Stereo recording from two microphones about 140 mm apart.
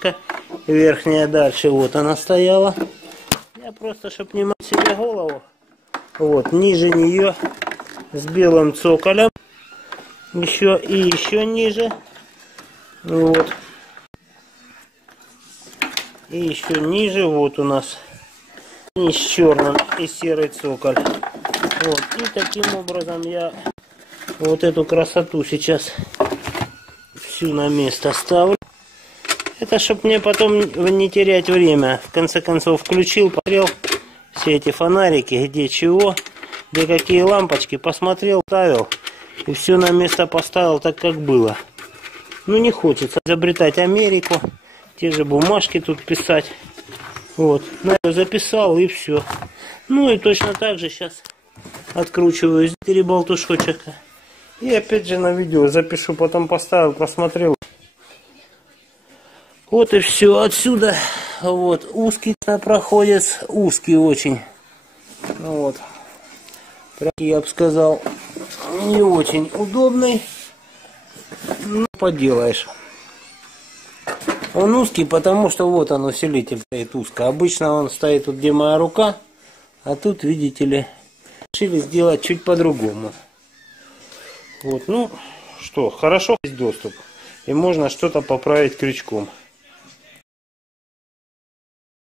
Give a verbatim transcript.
верхняя дальше, вот она стояла. Я просто, чтобы не мыть себе голову, вот, ниже нее с белым цоколем, еще и еще ниже, вот, и еще ниже, вот у нас и с черным и серый цоколь, вот, и таким образом я вот эту красоту сейчас всю на место ставлю. Это чтобы мне потом не терять время. В конце концов включил, посмотрел все эти фонарики, где чего, где какие лампочки, посмотрел, ставил и все на место поставил так, как было. Ну не хочется изобретать Америку, те же бумажки тут писать. Вот, записал и все. Ну и точно так же сейчас откручиваю четыре болтушочка. И опять же на видео запишу, потом поставил, просмотрел. Вот и все отсюда. Вот узкий проходец, узкий очень. Вот. Я бы сказал, не очень удобный. Ну, поделаешь. Он узкий, потому что вот он, усилитель стоит узко. Обычно он стоит вот где моя рука, а тут, видите ли, решили сделать чуть по-другому. Вот, ну что, хорошо есть доступ, и можно что-то поправить крючком.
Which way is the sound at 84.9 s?
Centre (ahead or behind).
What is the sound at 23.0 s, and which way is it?
Speech, 15° right (ahead or behind).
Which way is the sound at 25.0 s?
10° right (ahead or behind).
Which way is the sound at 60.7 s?
15° right (ahead or behind).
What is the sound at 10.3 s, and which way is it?
Speech, 15° left (ahead or behind).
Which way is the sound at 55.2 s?
25° left (ahead or behind).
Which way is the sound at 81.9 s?
Centre (ahead or behind).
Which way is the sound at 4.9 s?
10° left (ahead or behind).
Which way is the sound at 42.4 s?
20° left (ahead or behind).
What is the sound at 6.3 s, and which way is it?
Speech, 25° left (ahead or behind).